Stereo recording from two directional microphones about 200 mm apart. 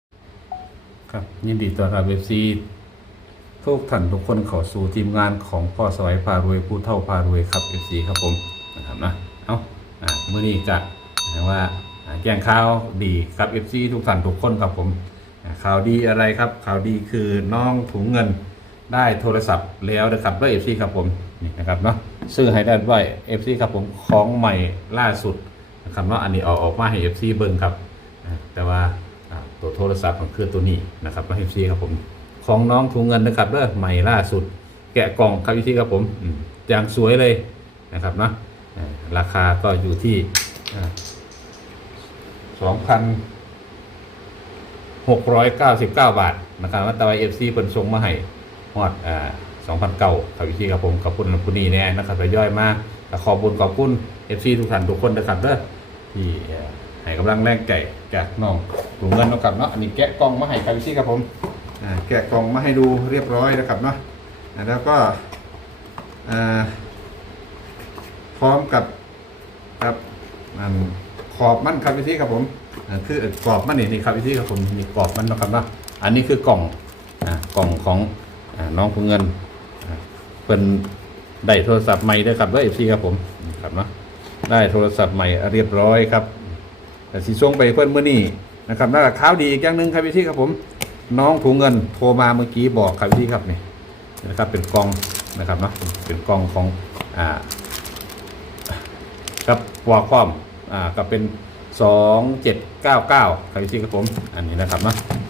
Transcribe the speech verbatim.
ครับยินดีต้อนรับ เอฟ ซี ทุกท่านทุกคนเข้าสู่ทีมงานของพ่อสวัยพารวยผู้เฒ่าพารวยครับ เอฟ ซี ครับผมนะครับนะเอาอ่ามื้อนี้จะว่าแจ้งข่าวดีครับ เอฟ ซี ทุกท่านทุกคนครับผมข่าวดีอะไรครับข่าวดีคือน้องถุงเงินได้โทรศัพท์แล้วนะครับด้วย เอฟ ซี ครับผมนี่นะครับเนาะซื้อให้ได้ด้วย เอฟ ซี ครับผมของใหม่ล่าสุดนะครับเนาะอันนี้ออกออกมาให้ เอฟ ซี เบิ่งครับแต่ว่าตัวโทรศัพท์ของเครื่องตัวนี้นะครับแล้ว เอฟ ซี ครับผมของน้องถุงเงินนะครับเด้อใหม่ล่าสุดแกะกล่องครับ เอฟ ซี ครับผมอย่างสวยเลยนะครับเนาะราคาก็อยู่ที่สองพันหกร้อยเก้าสิบเก้าบาทนะครับแต่ว่า เอฟ ซี เพิ่นส่งมาให้ฮอดอ่าสองพันเก้าครับ เอฟ ซี ครับผมขอบคุณคุณนี่แน่นะครับไปย่อยมาขอบคุณขอบคุณ เอฟ ซี ทุกท่านทุกคนนะครับเด้อที่ให้กำลังแรงใจจากน้องถุงเงินนะครับเนาะอันนี้แกะกล่องมาให้ครับ เอฟ ซี ครับผมอ่าแกะกล่องมาให้ดูเรียบร้อยนะครับเนาะแล้วก็อ่าพร้อมกับครับมันขอบมันครับ เอฟ ซี ครับผมคือกรอบมันนี่นี่ครับ เอฟ ซี ครับผมมีกรอบมันนะครับเนาะอันนี้คือกล่องอ่ากล่องของอ่าน้องถุงเงินเป็นได้โทรศัพท์ใหม่ด้วยครับด้วย เอฟ ซี ครับผมครับเนาะได้โทรศัพท์ใหม่เรียบร้อยครับแต่สีส่งไปเพื่อนเมื่อนี้นะครับแล้วข่าวดีอีกอย่างหนึ่งครับ เอฟ ซี ครับผมน้องถุงเงินโทรมาเมื่อกี้บอกครับ เอฟ ซี ครับนี่นะครับเป็นกล่องนะครับเนาะเป็นกล่องของอ่ากับวอลคอมอ่ากับเป็นสองเจ็ดเก้าเก้าครับ เอฟ ซี ครับผมอันนี้นะครับเนาะ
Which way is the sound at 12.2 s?
15° left (ahead or behind).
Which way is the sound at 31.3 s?
15° left (ahead or behind).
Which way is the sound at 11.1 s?
Centre (ahead or behind).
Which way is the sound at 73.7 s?
10° left (ahead or behind).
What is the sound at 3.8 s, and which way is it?
Speech, 15° left (ahead or behind).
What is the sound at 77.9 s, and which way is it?
Speech, 20° left (ahead or behind).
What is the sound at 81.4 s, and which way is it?
Speech, 20° left (ahead or behind).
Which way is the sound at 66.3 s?
10° left (ahead or behind).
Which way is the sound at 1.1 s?
15° left (ahead or behind).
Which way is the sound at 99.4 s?
15° left (ahead or behind).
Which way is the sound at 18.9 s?
15° left (ahead or behind).